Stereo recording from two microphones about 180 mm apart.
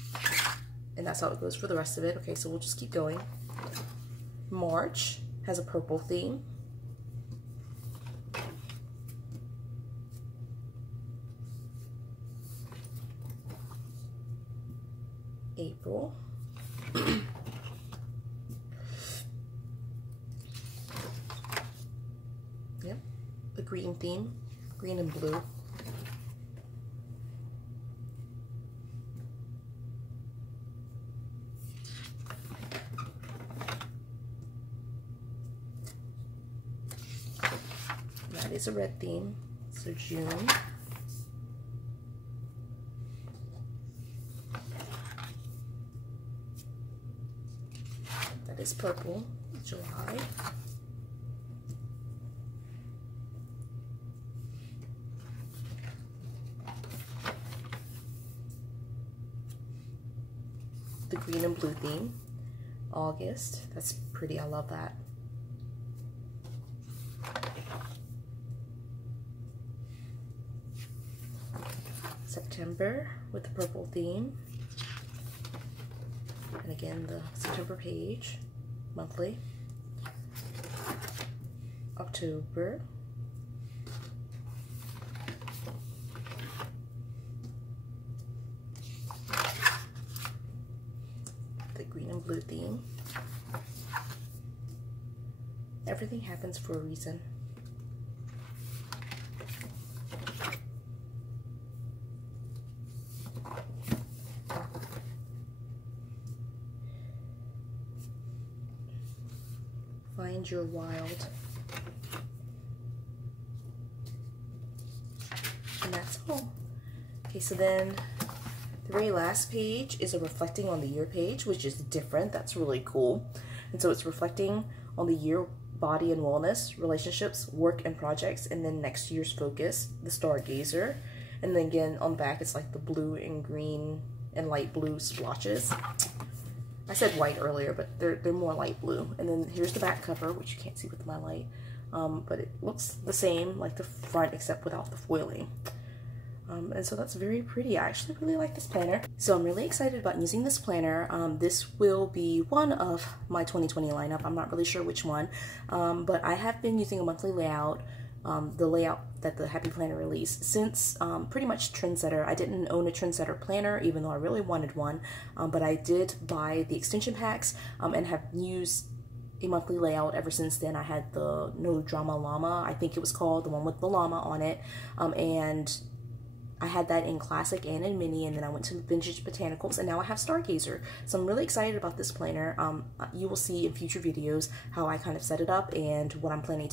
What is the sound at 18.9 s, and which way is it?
Gasp, 20° right (ahead or behind).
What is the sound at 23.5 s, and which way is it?
Speech, 20° right (ahead or behind).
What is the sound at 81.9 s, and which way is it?
Speech, 20° right (ahead or behind).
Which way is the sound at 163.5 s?
20° right (ahead or behind).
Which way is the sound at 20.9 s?
Centre (ahead or behind).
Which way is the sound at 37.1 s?
Centre (ahead or behind).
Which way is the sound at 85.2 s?
Centre (ahead or behind).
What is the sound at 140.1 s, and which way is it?
Speech, 20° right (ahead or behind).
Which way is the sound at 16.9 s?
20° right (ahead or behind).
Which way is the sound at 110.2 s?
20° right (ahead or behind).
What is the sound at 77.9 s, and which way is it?
Speech, 20° right (ahead or behind).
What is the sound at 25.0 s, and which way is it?
Speech, centre (ahead or behind).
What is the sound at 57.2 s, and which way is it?
Printer, centre (ahead or behind).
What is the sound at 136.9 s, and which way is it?
Speech, 5° right (ahead or behind).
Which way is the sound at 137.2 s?
15° right (ahead or behind).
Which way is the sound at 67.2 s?
Centre (ahead or behind).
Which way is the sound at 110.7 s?
Centre (ahead or behind).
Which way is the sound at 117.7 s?
Centre (ahead or behind).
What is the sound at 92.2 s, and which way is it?
Speech, 20° right (ahead or behind).